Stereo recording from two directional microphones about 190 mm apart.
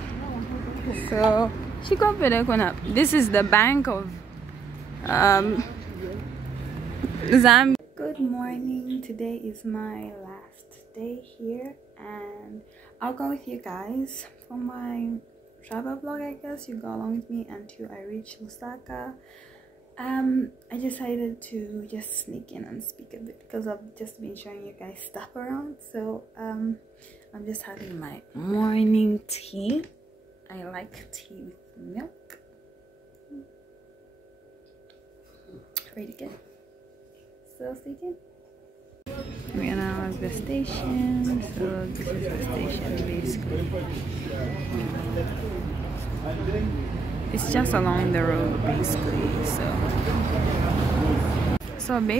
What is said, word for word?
So this is the bank of um, Zambia. Good morning. Today is my last day here, and I'll go with you guys for my travel vlog. I guess you go along with me until I reach Lusaka. Um, I decided to just sneak in and speak a bit because I've just been showing you guys stuff around. So um, I'm just having my morning tea. I like tea with milk. Ready to go. So stay tuned. We are now at the station. So this is the station basically. It's just along the road basically. So so basically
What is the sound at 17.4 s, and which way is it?
Speech, 5° left (ahead or behind).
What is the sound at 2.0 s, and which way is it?
Speech, 10° left (ahead or behind).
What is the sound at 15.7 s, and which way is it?
A woman's voice, 5° left (ahead or behind).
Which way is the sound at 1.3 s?
25° left (ahead or behind).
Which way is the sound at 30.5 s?
5° left (ahead or behind).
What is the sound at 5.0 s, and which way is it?
Speech, 15° left (ahead or behind).